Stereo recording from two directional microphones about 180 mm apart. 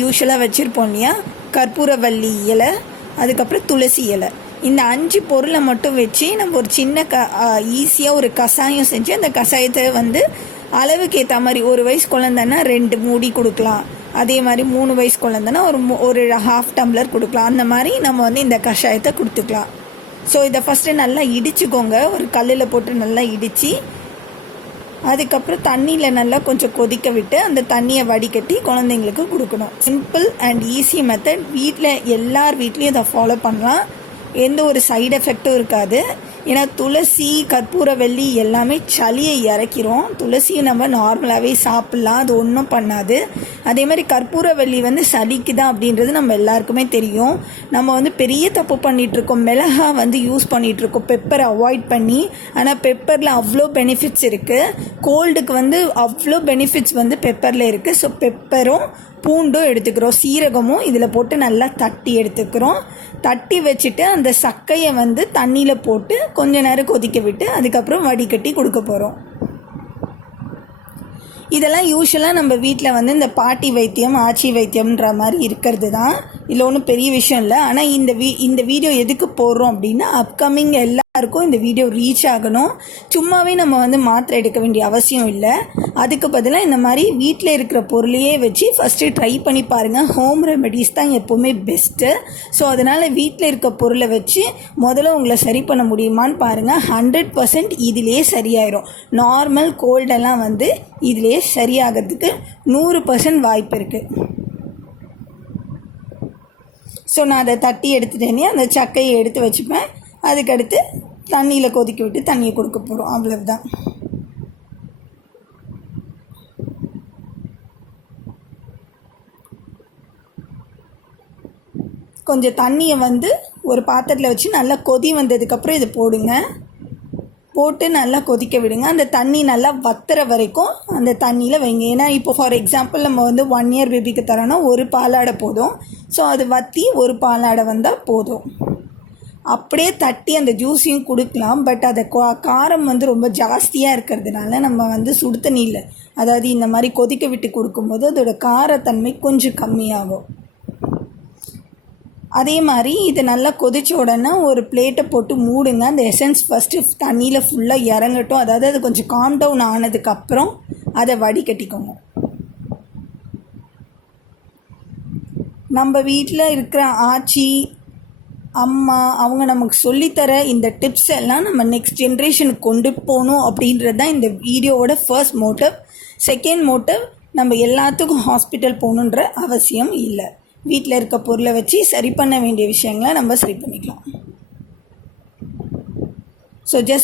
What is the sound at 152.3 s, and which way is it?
A woman's voice, 45° left (ahead or behind).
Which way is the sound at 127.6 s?
45° left (ahead or behind).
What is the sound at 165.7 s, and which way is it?
A woman's voice, 45° left (ahead or behind).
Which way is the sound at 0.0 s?
50° left (ahead or behind).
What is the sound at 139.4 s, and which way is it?
A woman's voice, 45° left (ahead or behind).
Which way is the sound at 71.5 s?
55° left (ahead or behind).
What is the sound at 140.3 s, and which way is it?
A woman's voice, 45° left (ahead or behind).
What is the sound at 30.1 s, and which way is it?
Speech, 45° left (ahead or behind).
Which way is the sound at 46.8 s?
45° left (ahead or behind).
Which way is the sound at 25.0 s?
45° left (ahead or behind).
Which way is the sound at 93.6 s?
45° left (ahead or behind).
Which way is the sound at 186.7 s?
45° left (ahead or behind).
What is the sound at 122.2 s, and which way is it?
A woman's voice, 45° left (ahead or behind).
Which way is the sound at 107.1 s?
45° left (ahead or behind).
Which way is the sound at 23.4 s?
50° left (ahead or behind).